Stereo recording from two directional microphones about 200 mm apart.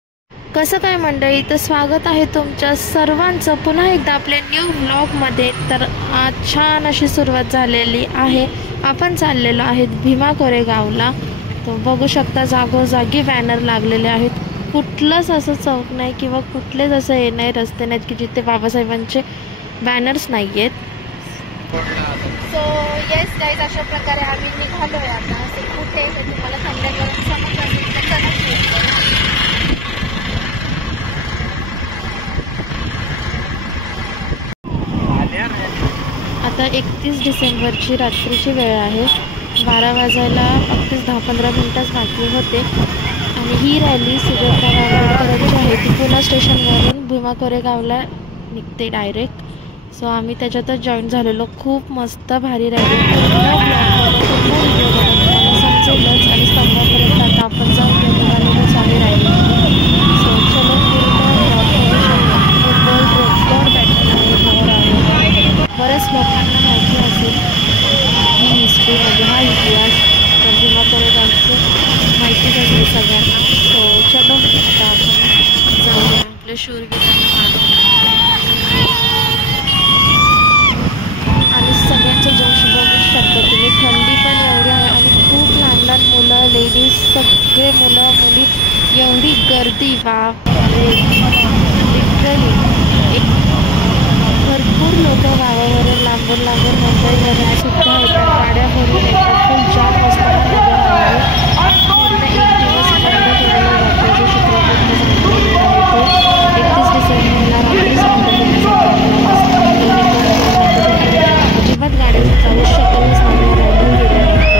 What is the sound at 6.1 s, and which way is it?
Speech, 45° left (ahead or behind).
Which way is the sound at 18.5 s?
40° left (ahead or behind).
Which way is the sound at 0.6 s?
55° left (ahead or behind).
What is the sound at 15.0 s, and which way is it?
Speech, 35° left (ahead or behind).